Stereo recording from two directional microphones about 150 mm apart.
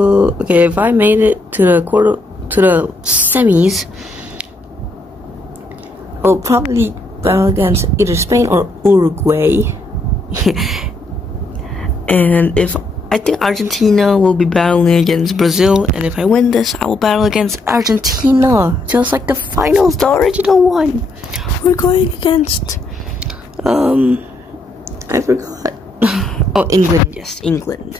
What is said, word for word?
Okay, if I made it to the quarter to the semis, I'll probably battle against either Spain or Uruguay. And if I think Argentina will be battling against Brazil, and if I win this, I will battle against Argentina, just like the finals, the original one. We're going against, um, I forgot. Oh, England, yes, England.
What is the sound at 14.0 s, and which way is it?
Speech, 5° left (ahead or behind).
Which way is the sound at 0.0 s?
5° right (ahead or behind).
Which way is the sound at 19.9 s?
Centre (ahead or behind).